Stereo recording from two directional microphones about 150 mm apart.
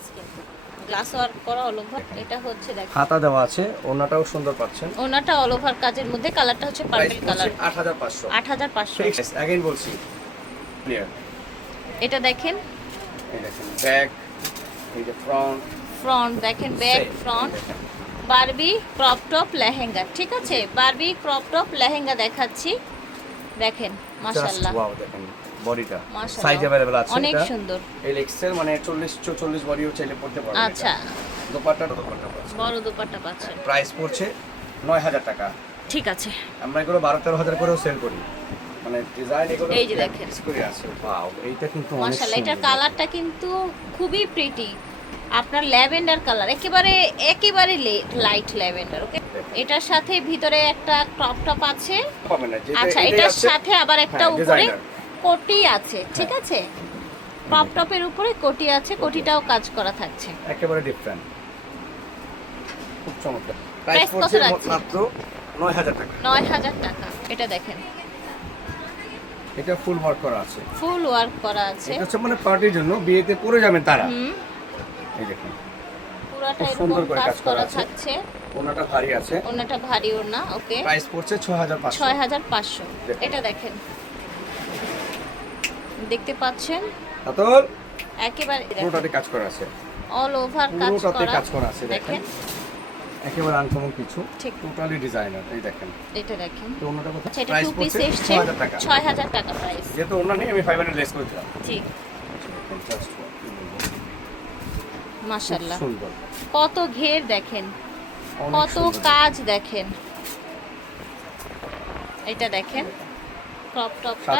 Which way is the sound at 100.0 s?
10° right (ahead or behind).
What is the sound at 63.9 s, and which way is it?
A man's voice, 10° right (ahead or behind).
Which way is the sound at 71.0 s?
Centre (ahead or behind).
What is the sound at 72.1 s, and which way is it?
Speech, 20° right (ahead or behind).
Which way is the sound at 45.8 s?
10° left (ahead or behind).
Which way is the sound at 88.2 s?
5° left (ahead or behind).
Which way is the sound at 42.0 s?
5° left (ahead or behind).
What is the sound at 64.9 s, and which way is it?
A man's voice, 15° right (ahead or behind).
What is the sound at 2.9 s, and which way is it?
Speech, 10° right (ahead or behind).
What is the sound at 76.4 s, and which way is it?
A woman's voice, 15° left (ahead or behind).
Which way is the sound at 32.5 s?
5° left (ahead or behind).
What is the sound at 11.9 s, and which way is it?
A woman's voice, centre (ahead or behind).